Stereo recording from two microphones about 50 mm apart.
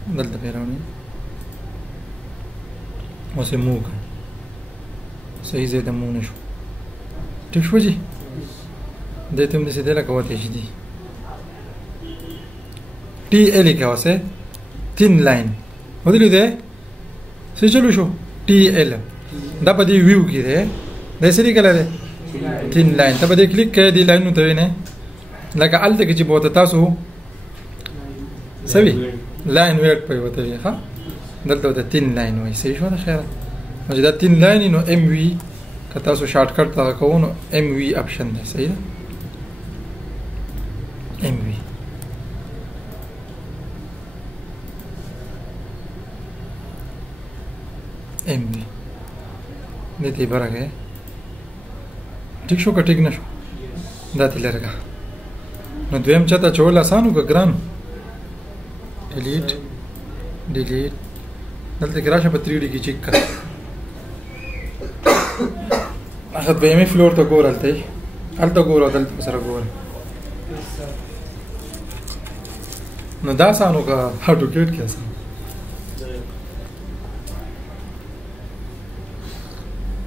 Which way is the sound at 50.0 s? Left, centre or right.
Right.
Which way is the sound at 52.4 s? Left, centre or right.
Right.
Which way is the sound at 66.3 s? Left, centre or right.
Right.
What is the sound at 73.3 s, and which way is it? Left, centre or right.
A man's voice, right.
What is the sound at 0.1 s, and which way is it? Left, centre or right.
A man's voice, right.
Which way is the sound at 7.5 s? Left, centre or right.
Right.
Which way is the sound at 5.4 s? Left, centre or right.
Right.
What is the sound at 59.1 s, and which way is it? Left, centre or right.
A man's voice, right.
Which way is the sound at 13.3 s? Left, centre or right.
Right.